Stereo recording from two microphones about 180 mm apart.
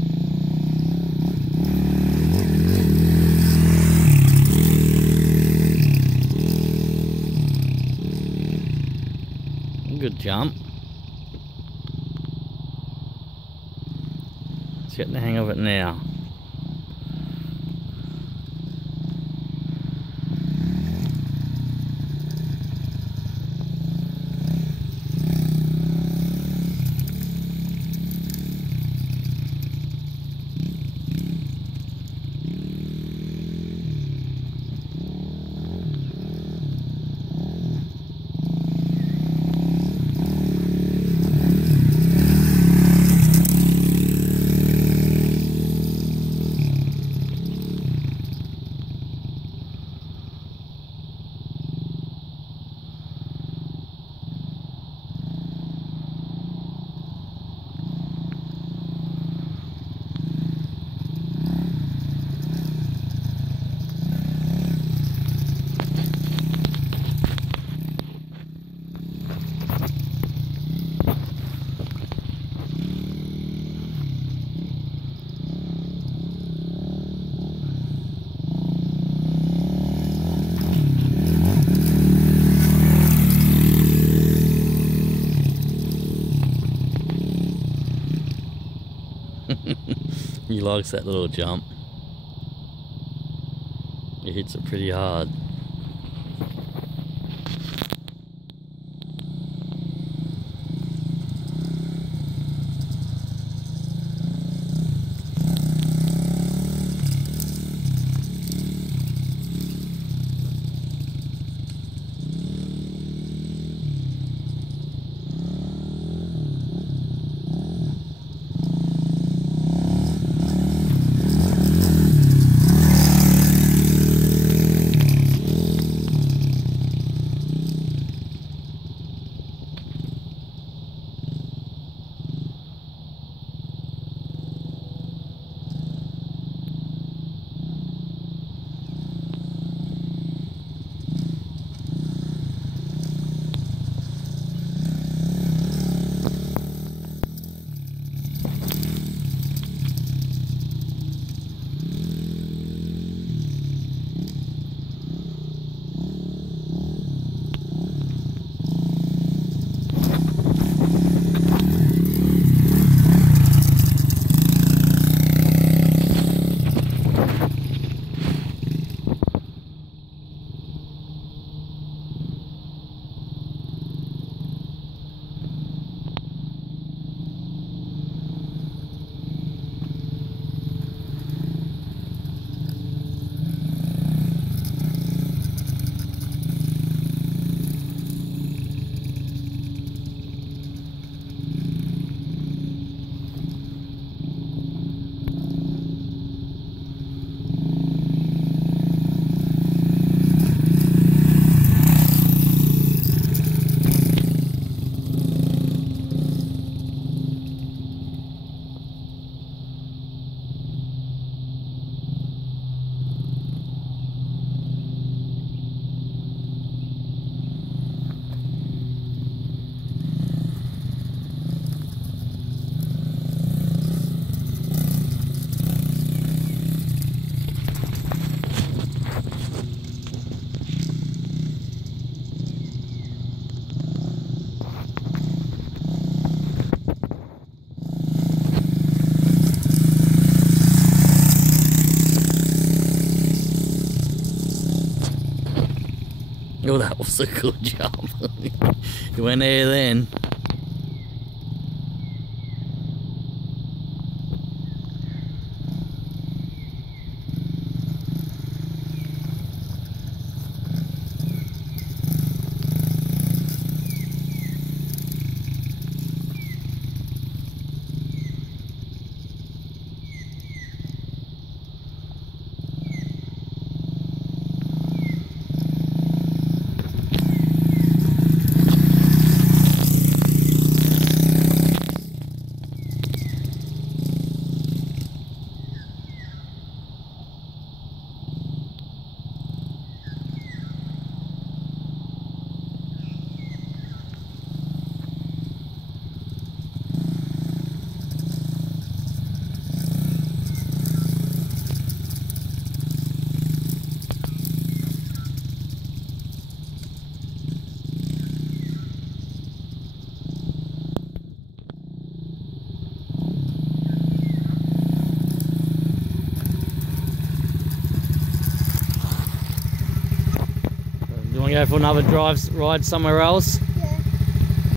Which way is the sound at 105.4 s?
10° right (ahead or behind).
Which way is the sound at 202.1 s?
25° right (ahead or behind).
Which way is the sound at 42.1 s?
10° left (ahead or behind).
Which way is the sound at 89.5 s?
5° right (ahead or behind).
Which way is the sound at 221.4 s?
5° left (ahead or behind).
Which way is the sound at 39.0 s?
5° right (ahead or behind).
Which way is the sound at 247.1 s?
10° right (ahead or behind).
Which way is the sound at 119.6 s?
Centre (ahead or behind).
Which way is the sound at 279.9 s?
40° right (ahead or behind).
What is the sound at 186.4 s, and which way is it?
Vehicle, centre (ahead or behind).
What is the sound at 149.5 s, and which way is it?
Vehicle, 5° left (ahead or behind).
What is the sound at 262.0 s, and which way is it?
Vehicle, 5° left (ahead or behind).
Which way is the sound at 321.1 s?
5° right (ahead or behind).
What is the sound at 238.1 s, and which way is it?
Vehicle, centre (ahead or behind).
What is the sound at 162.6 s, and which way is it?
Vehicle, centre (ahead or behind).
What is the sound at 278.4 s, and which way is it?
Scrape, 5° left (ahead or behind).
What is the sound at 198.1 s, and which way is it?
Vehicle, centre (ahead or behind).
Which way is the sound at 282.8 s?
Centre (ahead or behind).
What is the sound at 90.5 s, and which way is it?
Speech, 5° right (ahead or behind).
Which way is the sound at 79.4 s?
Centre (ahead or behind).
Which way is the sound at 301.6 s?
5° left (ahead or behind).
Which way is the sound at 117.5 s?
Centre (ahead or behind).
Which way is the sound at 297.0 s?
10° left (ahead or behind).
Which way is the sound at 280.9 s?
5° right (ahead or behind).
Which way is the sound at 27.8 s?
Centre (ahead or behind).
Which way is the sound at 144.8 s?
Centre (ahead or behind).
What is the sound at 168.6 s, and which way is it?
Wild animals, centre (ahead or behind).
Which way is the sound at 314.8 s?
5° left (ahead or behind).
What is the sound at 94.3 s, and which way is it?
Speech, 5° right (ahead or behind).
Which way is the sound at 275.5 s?
5° left (ahead or behind).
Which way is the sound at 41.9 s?
5° right (ahead or behind).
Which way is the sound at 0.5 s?
Centre (ahead or behind).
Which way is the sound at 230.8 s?
5° right (ahead or behind).